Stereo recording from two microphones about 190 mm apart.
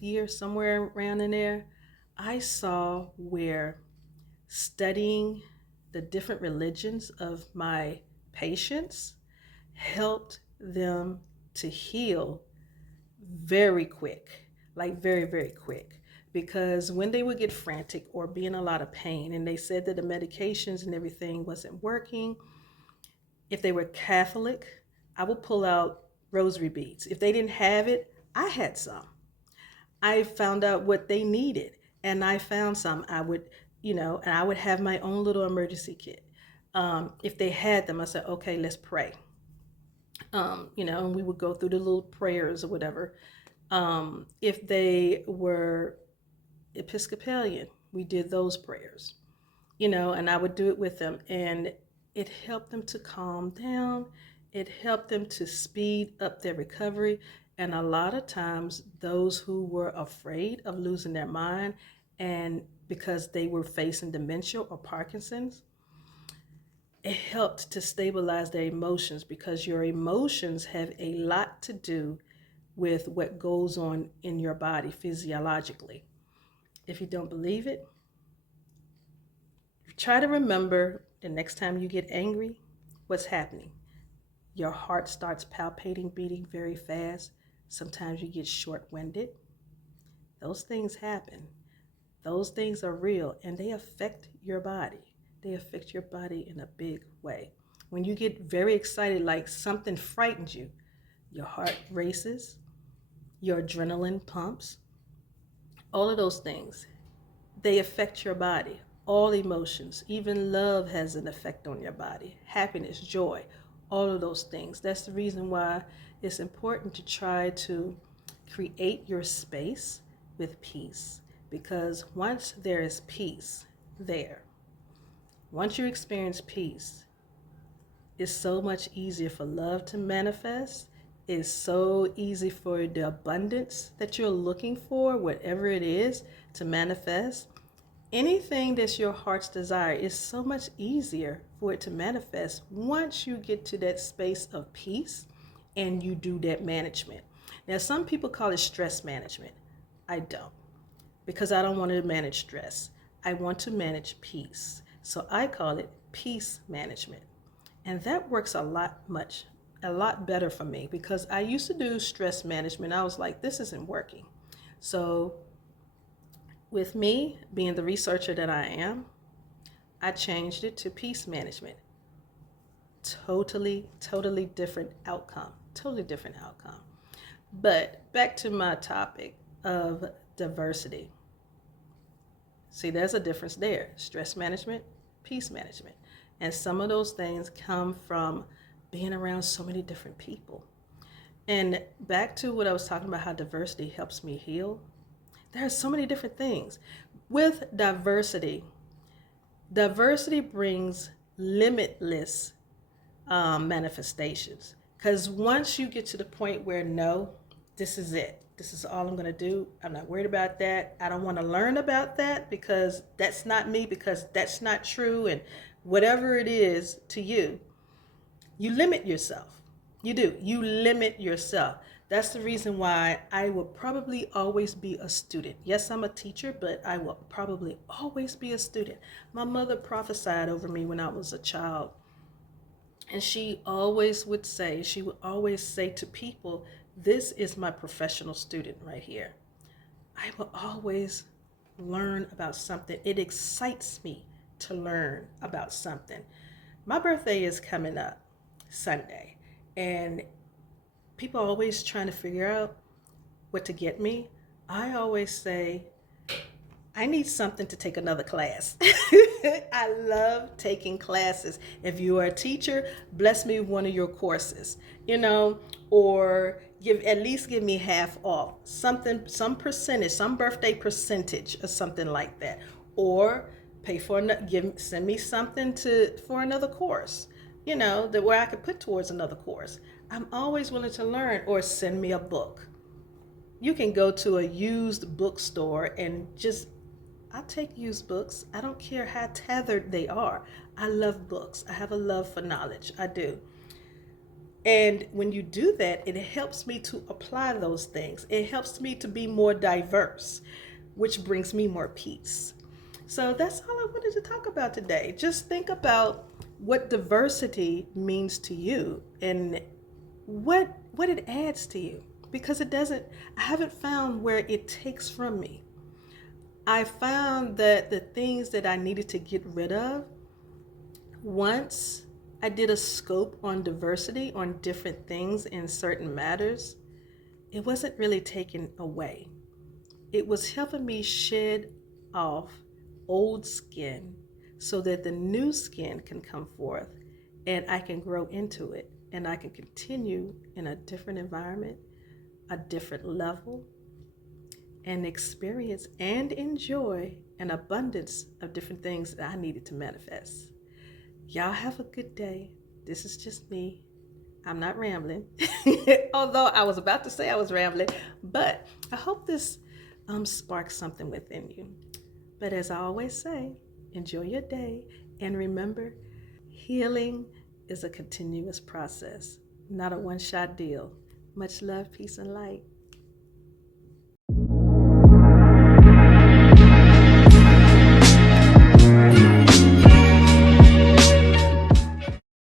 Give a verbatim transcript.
year, somewhere around in there, I saw where studying the different religions of my patients helped them to heal very quick, like very, very quick. Because when they would get frantic or be in a lot of pain, and they said that the medications and everything wasn't working, if they were Catholic, I would pull out rosary beads. If they didn't have it, I had some. I found out what they needed, and I found some. I would, you know, and I would have my own little emergency kit. Um, if they had them, I said, okay, let's pray. Um, you know, and we would go through the little prayers or whatever. Um, if they were Episcopalian, we did those prayers, you know, and I would do it with them, and it helped them to calm down. It helped them to speed up their recovery. And a lot of times those who were afraid of losing their mind, and because they were facing dementia or Parkinson's, it helped to stabilize their emotions, because your emotions have a lot to do with what goes on in your body physiologically. If you don't believe it, try to remember the next time you get angry, what's happening. Your heart starts palpitating, beating very fast. Sometimes you get short-winded. Those things happen. Those things are real, and they affect your body. They affect your body in a big way. When you get very excited, like something frightens you, your heart races, your adrenaline pumps, all of those things, they affect your body. All emotions, even love has an effect on your body. Happiness, joy, all of those things. That's the reason why it's important to try to create your space with peace, because once there is peace there, once you experience peace, it's so much easier for love to manifest. It's so easy for the abundance that you're looking for, whatever it is, to manifest. Anything that's your heart's desire is so much easier for it to manifest once you get to that space of peace and you do that management. Now, some people call it stress management. I don't, because I don't want to manage stress. I want to manage peace. So I call it peace management. And that works a lot much, a lot better for me, because I used to do stress management. I was like, this isn't working. So with me being the researcher that I am, I changed it to peace management. Totally, totally different outcome. Totally different outcome. But back to my topic of diversity. See, there's a difference there. Stress management, peace management. And some of those things come from being around so many different people. And back to what I was talking about, how diversity helps me heal. There are so many different things. With diversity, diversity brings limitless um, manifestations. Because once you get to the point where, no, this is it. This is all I'm going to do. I'm not worried about that. I don't want to learn about that because that's not me, because that's not true. And whatever it is to you, you limit yourself. You do. You limit yourself. That's the reason why I will probably always be a student. Yes, I'm a teacher, but I will probably always be a student. My mother prophesied over me when I was a child. And she always would say, she would always say to people, this is my professional student right here. I will always learn about something. It excites me to learn about something. My birthday is coming up Sunday, and people are always trying to figure out what to get me. I always say, I need something to take another class. I love taking classes. If you are a teacher, bless me with one of your courses, you know, or give at least give me half off, something, some percentage, some birthday percentage or something like that, or pay for give send me something to for another course, you know, that where I could put towards another course. I'm always willing to learn, or send me a book. You can go to a used bookstore and just, I'll take used books. I don't care how tethered they are. I love books. I have a love for knowledge. I do. And when you do that, it helps me to apply those things. It helps me to be more diverse, which brings me more peace. So that's all I wanted to talk about today. Just think about what diversity means to you and what what it adds to you. Because it doesn't, I haven't found where it takes from me. I found that the things that I needed to get rid of, once I did a scope on diversity, on different things in certain matters, it wasn't really taken away. It was helping me shed off old skin so that the new skin can come forth and I can grow into it and I can continue in a different environment, a different level, and experience and enjoy an abundance of different things that I needed to manifest. Y'all have a good day. This is just me. I'm not rambling, although I was about to say I was rambling, but I hope this um, sparks something within you. But as I always say, enjoy your day, and remember, healing is a continuous process, not a one-shot deal. Much love, peace, and light.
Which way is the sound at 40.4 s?
20° left (ahead or behind).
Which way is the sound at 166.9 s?
15° left (ahead or behind).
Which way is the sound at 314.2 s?
20° left (ahead or behind).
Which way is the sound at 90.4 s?
20° left (ahead or behind).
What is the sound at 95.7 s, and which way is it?
Speech, 20° left (ahead or behind).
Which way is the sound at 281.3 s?
10° left (ahead or behind).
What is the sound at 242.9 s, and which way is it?
A woman's voice, 15° left (ahead or behind).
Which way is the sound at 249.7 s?
15° left (ahead or behind).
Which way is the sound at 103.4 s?
20° left (ahead or behind).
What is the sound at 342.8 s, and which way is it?
Speech, 20° left (ahead or behind).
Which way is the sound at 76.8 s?
20° left (ahead or behind).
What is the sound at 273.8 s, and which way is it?
A woman's voice, 15° left (ahead or behind).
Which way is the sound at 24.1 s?
15° left (ahead or behind).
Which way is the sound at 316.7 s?
20° left (ahead or behind).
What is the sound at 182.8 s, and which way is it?
Speech, 20° left (ahead or behind).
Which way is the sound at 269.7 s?
15° left (ahead or behind).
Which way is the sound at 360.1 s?
20° left (ahead or behind).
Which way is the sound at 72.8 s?
20° left (ahead or behind).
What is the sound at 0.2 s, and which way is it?
Speech, 20° left (ahead or behind).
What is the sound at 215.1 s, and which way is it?
Speech, 15° left (ahead or behind).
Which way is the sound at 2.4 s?
20° left (ahead or behind).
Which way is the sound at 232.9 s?
15° left (ahead or behind).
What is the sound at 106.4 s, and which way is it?
Speech, 20° left (ahead or behind).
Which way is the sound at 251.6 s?
15° left (ahead or behind).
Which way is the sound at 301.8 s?
15° left (ahead or behind).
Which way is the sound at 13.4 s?
15° left (ahead or behind).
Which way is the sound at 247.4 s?
15° left (ahead or behind).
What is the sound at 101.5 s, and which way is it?
Speech, 20° left (ahead or behind).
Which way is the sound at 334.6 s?
15° left (ahead or behind).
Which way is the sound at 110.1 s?
20° left (ahead or behind).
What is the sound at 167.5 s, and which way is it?
Speech, 20° left (ahead or behind).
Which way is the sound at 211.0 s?
15° left (ahead or behind).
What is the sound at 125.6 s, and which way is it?
Speech, 20° left (ahead or behind).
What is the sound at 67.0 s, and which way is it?
Speech, 20° left (ahead or behind).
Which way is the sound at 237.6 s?
15° left (ahead or behind).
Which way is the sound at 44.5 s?
20° left (ahead or behind).